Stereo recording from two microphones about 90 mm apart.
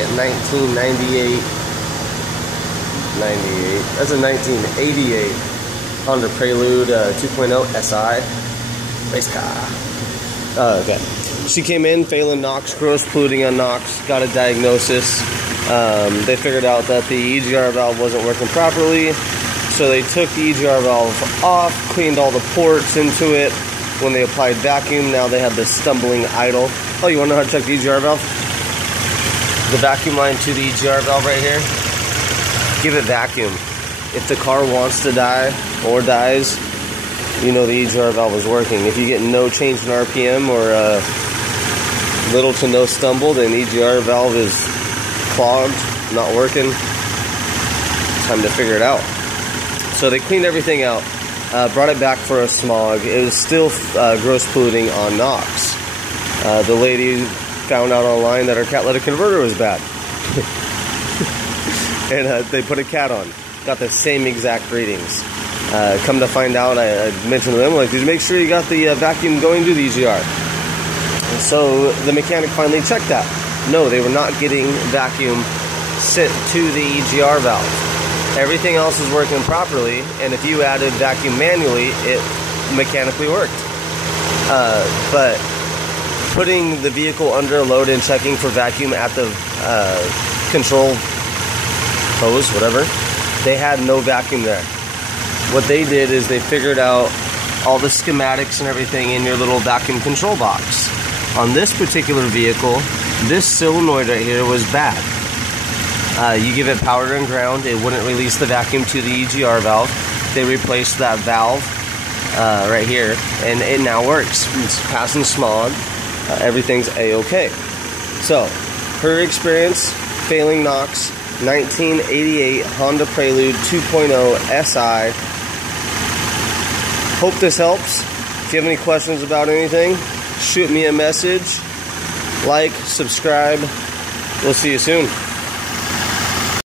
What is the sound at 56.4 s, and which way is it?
Speech, 30° left (ahead or behind).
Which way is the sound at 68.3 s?
25° left (ahead or behind).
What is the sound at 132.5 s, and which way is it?
Speech, 40° left (ahead or behind).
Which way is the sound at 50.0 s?
15° left (ahead or behind).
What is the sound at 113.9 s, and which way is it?
Speech, centre (ahead or behind).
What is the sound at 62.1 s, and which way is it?
Speech, 20° left (ahead or behind).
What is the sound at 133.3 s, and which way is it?
Speech, 20° left (ahead or behind).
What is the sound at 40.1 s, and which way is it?
Speech, 15° left (ahead or behind).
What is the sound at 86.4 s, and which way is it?
Speech, 35° left (ahead or behind).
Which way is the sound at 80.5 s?
30° left (ahead or behind).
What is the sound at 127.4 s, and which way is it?
Speech, 30° left (ahead or behind).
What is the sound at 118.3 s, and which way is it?
Speech, 45° left (ahead or behind).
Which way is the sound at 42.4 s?
45° left (ahead or behind).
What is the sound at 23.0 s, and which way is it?
Speech, 15° left (ahead or behind).